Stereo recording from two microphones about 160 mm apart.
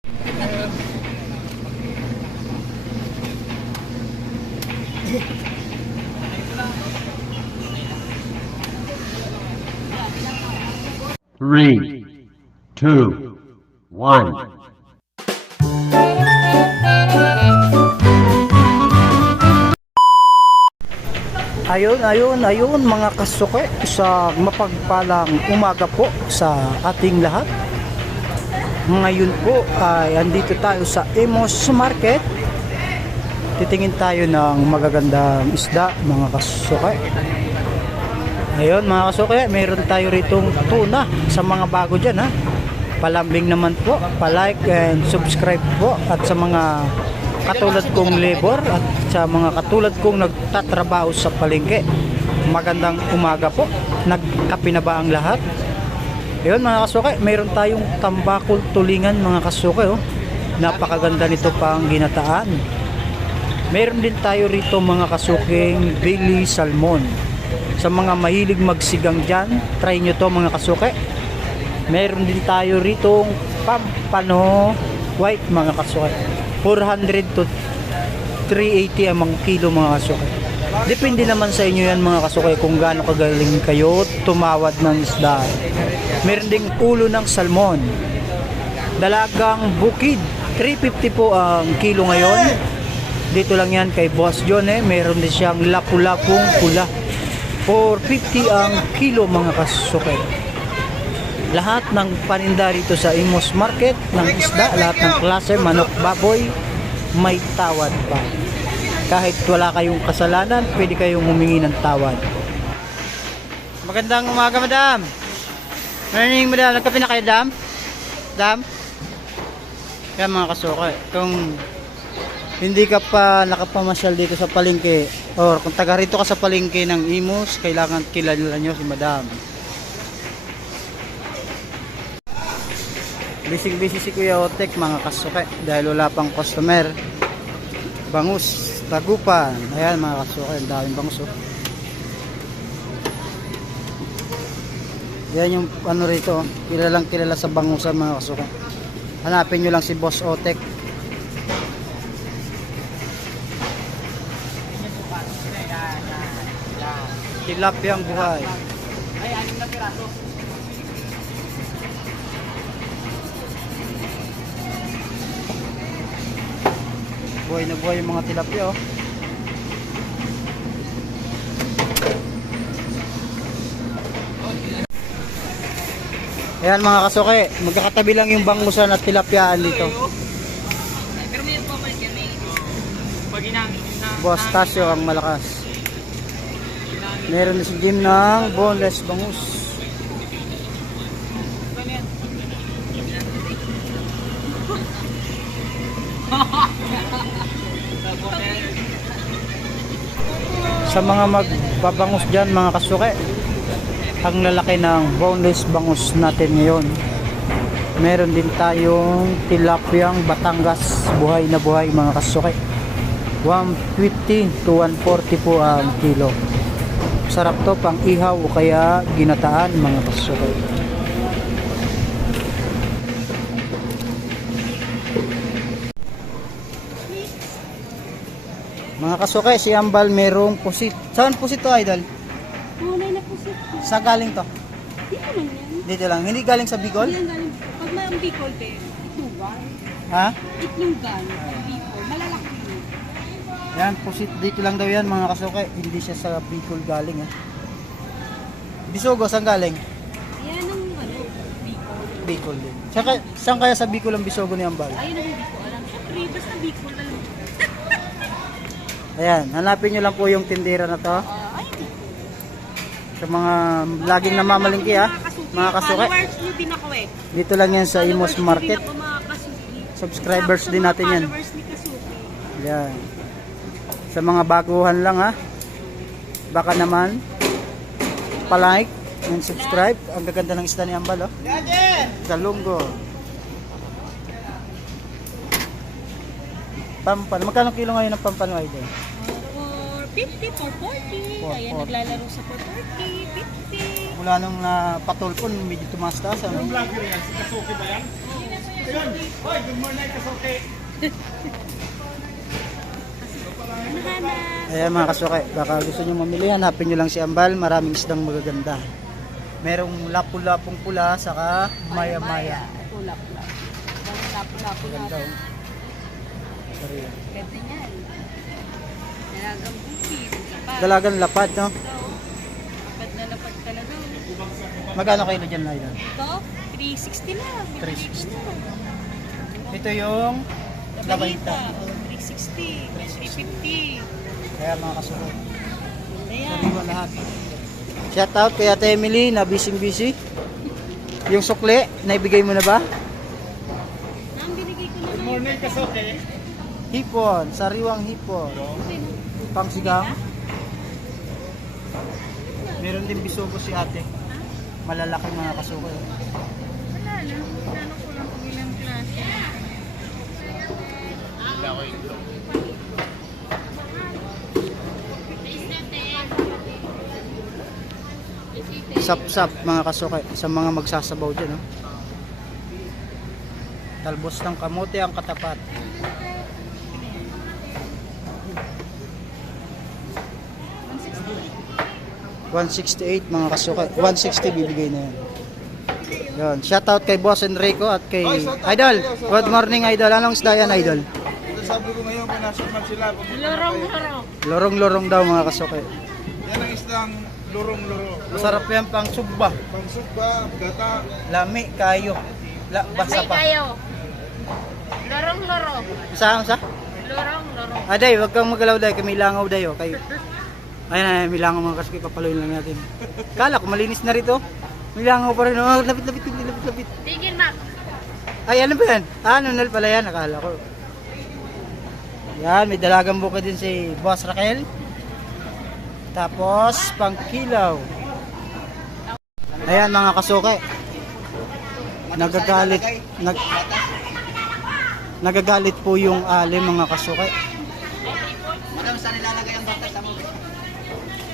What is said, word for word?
Three, two, one. Ayun, ayun, ayun mga kasuke, sa mapagpalang umaga po sa ating lahat. Ngayon po ay andito tayo sa Imus Market. Titingin tayo ng magagandang isda mga kasuke. Ayun mga kasuke, mayroon tayo ritong tuna sa mga bago dyan ha. Palambing naman po, palike and subscribe po. At sa mga katulad kong labor at sa mga katulad kong nagtatrabaho sa palengke, magandang umaga po. Nagkape na ba ang lahat? Ayun mga kasuke, mayroon tayong tambakol tulingan mga kasuke oh. Napakaganda nito pang ginataan. Mayroon din tayo rito mga kasuking Billy Salmon. Sa mga mahilig magsigang dyan, try nyo to mga kasuke. Meron din tayo rito pampano white mga kasuke. four hundred to three eighty ang mga kilo mga kasuke. Depende naman sa inyo yan mga kasuke kung gaano kagaling kayo tumawad ng isda. Meron ding ulo ng salmon. Dalagang bukid, three fifty po ang kilo ngayon. Dito lang yan kay Boss John eh. Meron din siyang lapu-lapong pula. four fifty ang kilo mga kasuke. Lahat ng paninda rito sa Imus Market ng isda, lahat ng klase, manok, baboy, may tawad pa. Kahit wala kayong kasalanan, pwede kayong humingi ng tawad. Magandang umaga, madam. Morning, madam. Nagkape na kayo, dam? Dam? Kaya mga kasuke, kung hindi ka pa nakapamasyal dito sa palengke, or kung taga rito ka sa palengke ng Imus, kailangan kilala nyo si madam. Busy busy si Kuya Otek mga kasuke dahil wala pang customer. Bangus, tagupan. Ayan mga kasuke, ang daming bangus oh. Yan yung ano rito, kilalang kilala sa bangusan mga kasuke. Hanapin nyo lang si Boss Otek. Tilapia ang buhay. Ay, anim na piraso. Buhay na buhay yung mga tilapia oh. Ayan mga kasuke, magkakatabi lang yung bangusan at tilapyaan dito. Pero may pabalik yan eh. Boss Tasyo ang malakas. Meron na si Jim ng boneless bangus. Sa mga magbabangus dyan mga kasuke, ang lalaki ng boneless bangus natin ngayon. Meron din tayong tilapyang Batangas, buhay na buhay mga kasuke. one fifty to one forty po ang kilo. Sarap to pang ihaw o kaya ginataan mga kasuke. Mga kasuke, si Ambal merong pusit. Saan pusit to, idol? Kulay na pusit. Sa galing to? Dito man yan. Dito lang. Hindi galing sa Bicol? Hindi galing. Pag may ang Bicol, te, itlugan. Ha? Itlugan. Bicol. Malalaki yun. Yan, pusit. Dito lang daw yan, mga kasuke. Hindi siya sa Bicol galing, eh. Bisugo, saan galing? Yan ang ano, Bicol. Bicol din. Saan, saan kaya sa Bicol ang bisugo ni Ambal? Ayun ang hindi ko alam. Siyempre, basta Bicol alam. Ayan, hanapin nyo lang po yung tindera na to. Uh, ay, sa mga laging namamalingki, ha? Mga kasuke. Dito lang yan sa Imos Market. Subscribers din natin yan. Ayan. Sa mga baguhan lang, ha? Baka naman palike and subscribe. Ang gaganda ng isda ni Ambal, oh. Galunggo. Pampan. Magkano kilo ngayon ng pampan, idol? four fifty, four forty. Ayan, naglalaro sa four forty, fifty. Mula nung uh, patulpon, medyo tumaas-taas. Ano? Yung vlogger yan, si Kasuki ba yan? Ayun! Hoy, good morning, Kasuki! Ayan mga kasuke, baka gusto nyo mamili, hanapin nyo lang si Ambal. Maraming isdang magaganda. Merong lapu-lapong pula, saka maya-maya. Pula-pula. Lapu-lapo natin. Ganda niyan. Dalagang bukid. Dalagang lapad, no? Lapad na lapad talaga. Magkano kayo dyan, Laila? Ito, three sixty lang. three sixty. Ito yung labaita. three sixty. three fifty. Kaya mga kasuko. Sariwa lahat. Shout out kay Ate Emily na busy-busy. Yung sukle, naibigay mo na ba? Nang binigay ko na. Good morning, Kasuke. Hipon, sariwang hipon. Pangsigang. Meron din bisugo si ate. Malalaki mga kasuko. Wala lang. Plano ko lang kung ilang klase. Sap-sap mga kasuko. Sa mga magsasabaw dyan. No? Talbos ng kamote ang katapat. one sixty-eight mga kasuka. one sixty bibigay na yan. Yun. Shout out kay Boss Enrico at kay Idol. Good morning, Idol. Anong isda yan, Idol? Sabi ko ngayon kung nasa man sila. Lorong-lorong. Lorong-lorong daw mga kasuka. Yan ang isdang lorong-lorong. Masarap yan pang sugba. Pang sugba, gata. Lami, kayo. La, basa pa. Lami, kayo. Lorong-lorong. Saan sa? Lorong-lorong. Aday, wag kang magalaw day. Kami langaw dayo. Kayo. Ayan na, may langaw mga kasuki, papaluin lang natin. Kala ko, malinis na rito. May langaw pa rin. Oh, lapit, lapit, lapit, lapit. Tingin, Mac. Ay, ano ba yan? Ah, nunal pala yan, nakala ko. Yan, may dalagang buka din si Boss Raquel. Tapos, pangkilaw. Ayan mga kasuki. Nagagalit. Nag, nagagalit po yung alim mga kasuki. Madam, saan nilalagay ang batas sa mga?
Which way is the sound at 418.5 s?
Centre (ahead or behind).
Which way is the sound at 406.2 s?
5° left (ahead or behind).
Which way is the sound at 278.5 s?
20° left (ahead or behind).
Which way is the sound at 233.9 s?
10° left (ahead or behind).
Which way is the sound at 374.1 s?
5° right (ahead or behind).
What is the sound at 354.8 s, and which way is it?
A man's voice, 10° left (ahead or behind).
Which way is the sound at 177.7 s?
50° left (ahead or behind).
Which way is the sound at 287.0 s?
10° left (ahead or behind).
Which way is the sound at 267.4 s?
20° left (ahead or behind).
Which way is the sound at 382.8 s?
10° right (ahead or behind).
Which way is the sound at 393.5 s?
10° left (ahead or behind).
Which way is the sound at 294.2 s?
10° left (ahead or behind).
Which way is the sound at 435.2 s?
25° right (ahead or behind).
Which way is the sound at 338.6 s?
Centre (ahead or behind).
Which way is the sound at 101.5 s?
Centre (ahead or behind).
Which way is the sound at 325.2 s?
Centre (ahead or behind).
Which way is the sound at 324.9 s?
Centre (ahead or behind).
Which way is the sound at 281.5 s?
50° right (ahead or behind).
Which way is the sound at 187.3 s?
25° left (ahead or behind).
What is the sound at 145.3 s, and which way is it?
Speech, 25° left (ahead or behind).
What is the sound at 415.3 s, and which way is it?
Speech, centre (ahead or behind).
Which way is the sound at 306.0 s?
30° left (ahead or behind).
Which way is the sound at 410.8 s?
Centre (ahead or behind).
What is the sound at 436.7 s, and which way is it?
Speech, 40° right (ahead or behind).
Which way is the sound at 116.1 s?
5° left (ahead or behind).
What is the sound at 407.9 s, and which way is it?
Speech, 5° left (ahead or behind).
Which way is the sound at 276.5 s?
15° left (ahead or behind).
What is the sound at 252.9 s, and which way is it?
Speech, 5° left (ahead or behind).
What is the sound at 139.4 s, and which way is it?
Speech, 20° left (ahead or behind).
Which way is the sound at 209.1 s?
Centre (ahead or behind).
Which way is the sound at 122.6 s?
20° left (ahead or behind).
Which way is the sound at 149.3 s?
20° left (ahead or behind).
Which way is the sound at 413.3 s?
Centre (ahead or behind).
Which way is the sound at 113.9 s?
Centre (ahead or behind).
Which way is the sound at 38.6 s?
Centre (ahead or behind).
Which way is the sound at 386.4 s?
15° left (ahead or behind).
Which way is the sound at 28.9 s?
Centre (ahead or behind).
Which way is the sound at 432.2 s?
25° right (ahead or behind).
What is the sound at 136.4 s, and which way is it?
Speech, 15° left (ahead or behind).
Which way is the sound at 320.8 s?
Centre (ahead or behind).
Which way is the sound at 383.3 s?
20° right (ahead or behind).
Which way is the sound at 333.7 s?
45° left (ahead or behind).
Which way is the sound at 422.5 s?
5° left (ahead or behind).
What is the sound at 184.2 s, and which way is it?
Speech, 20° left (ahead or behind).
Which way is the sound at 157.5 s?
Centre (ahead or behind).